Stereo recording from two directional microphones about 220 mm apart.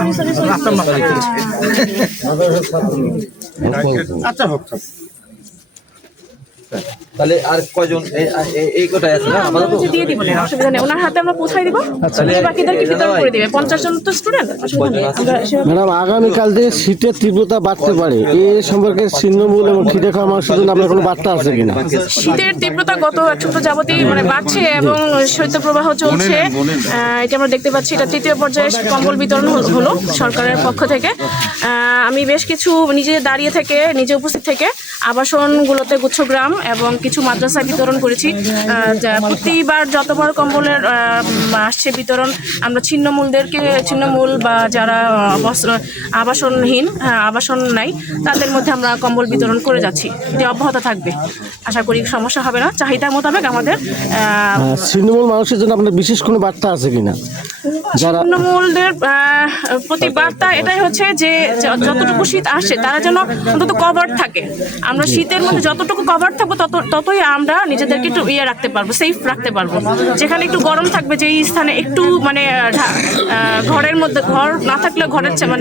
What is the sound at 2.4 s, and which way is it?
Speech, 35° left (ahead or behind).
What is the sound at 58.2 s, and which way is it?
Speech, centre (ahead or behind).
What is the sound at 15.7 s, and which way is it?
Speech, 20° right (ahead or behind).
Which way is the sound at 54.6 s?
20° right (ahead or behind).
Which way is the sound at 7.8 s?
5° left (ahead or behind).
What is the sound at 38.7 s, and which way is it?
Speech, 5° right (ahead or behind).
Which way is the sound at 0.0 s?
Centre (ahead or behind).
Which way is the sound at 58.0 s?
15° right (ahead or behind).